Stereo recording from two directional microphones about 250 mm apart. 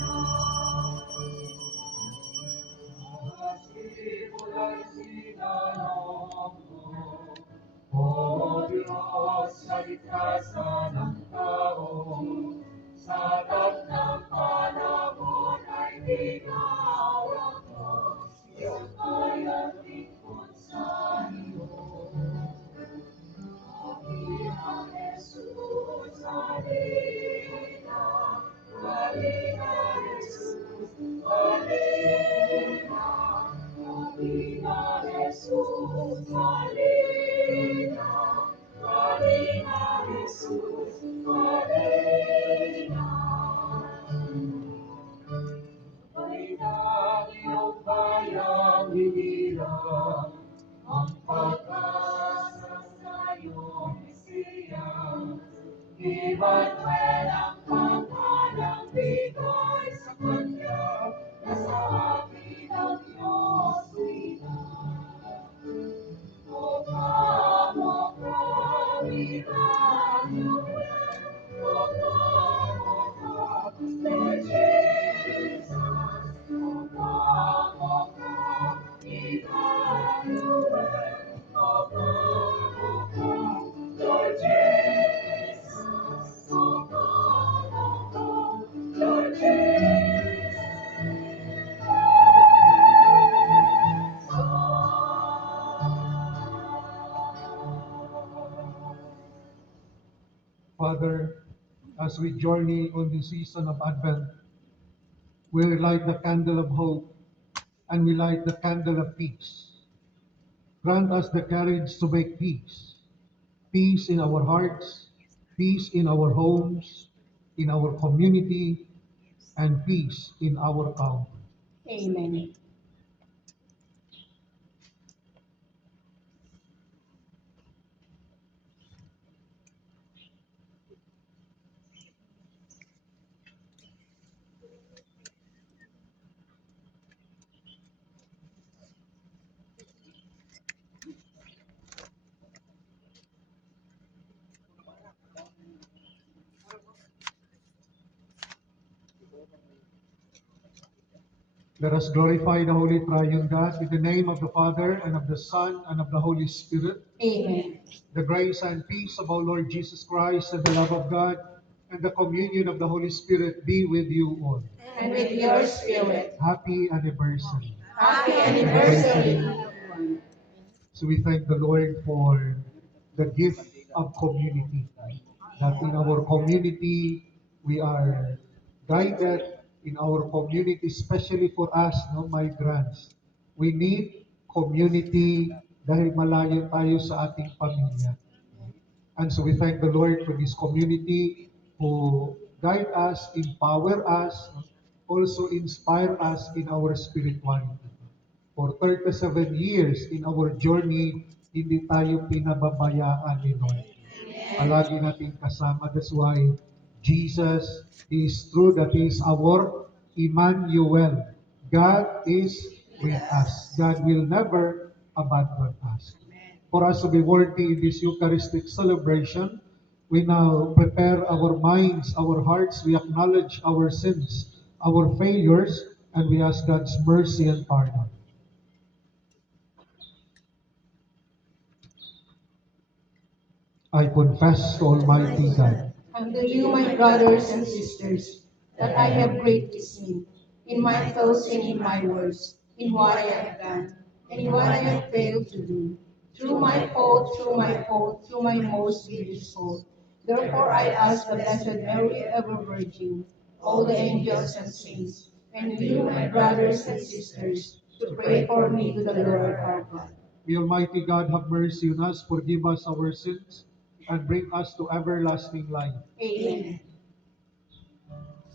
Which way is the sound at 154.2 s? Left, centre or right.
Right.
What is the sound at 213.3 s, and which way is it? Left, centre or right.
A man's voice, right.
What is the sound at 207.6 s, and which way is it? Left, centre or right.
Speech, centre.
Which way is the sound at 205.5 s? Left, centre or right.
Right.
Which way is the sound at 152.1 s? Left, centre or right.
Right.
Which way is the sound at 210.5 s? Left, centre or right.
Centre.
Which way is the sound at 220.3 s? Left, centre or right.
Right.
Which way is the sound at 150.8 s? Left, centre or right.
Centre.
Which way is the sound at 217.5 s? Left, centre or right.
Centre.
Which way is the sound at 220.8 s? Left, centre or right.
Centre.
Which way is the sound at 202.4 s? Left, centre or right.
Right.